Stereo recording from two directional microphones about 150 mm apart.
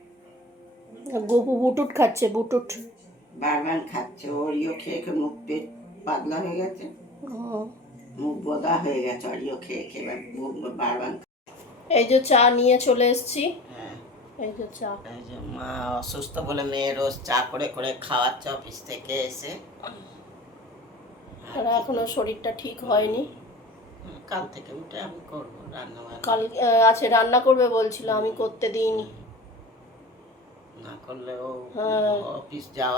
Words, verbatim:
গোপু বুটুট খাচ্ছে, বুটুট বারবার খাচ্ছে। ওরিও খেয়ে খেয়ে মুখ পেট পাতলা হয়ে গেছে, মুখ বোদা হয়ে গেছে ওরিও খেয়ে খেয়ে বারবার। এই যে চা নিয়ে চলে এসেছি। এই যে চা, এই যে মা অসুস্থ বলে মেয়ে রোজ চা করে করে খাওয়াচ্ছে অফিস থেকে এসে, আর এখনো শরীরটা ঠিক হয়নি। কাল থেকে উঠে আমি করবো রান্না। কাল আছে রান্না করবে বলছিল, আমি করতে দিইনি। না করলে ও অফিস যাওয়া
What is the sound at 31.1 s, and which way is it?
Speech, 25° right (ahead or behind).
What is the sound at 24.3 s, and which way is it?
Speech, 25° right (ahead or behind).